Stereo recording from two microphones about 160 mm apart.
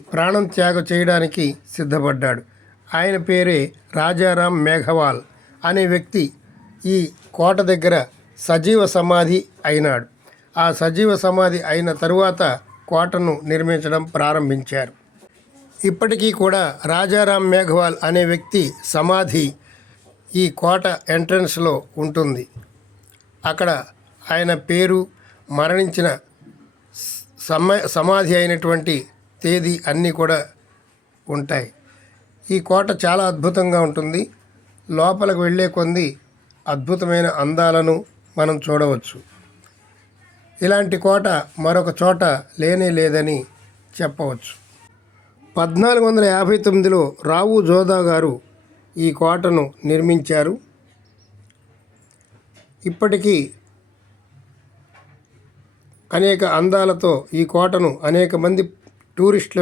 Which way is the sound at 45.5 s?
15° left (ahead or behind).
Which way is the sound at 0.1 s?
10° left (ahead or behind).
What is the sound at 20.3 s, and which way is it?
Speech, 10° left (ahead or behind).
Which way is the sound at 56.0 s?
10° left (ahead or behind).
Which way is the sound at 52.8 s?
15° left (ahead or behind).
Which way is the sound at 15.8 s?
20° left (ahead or behind).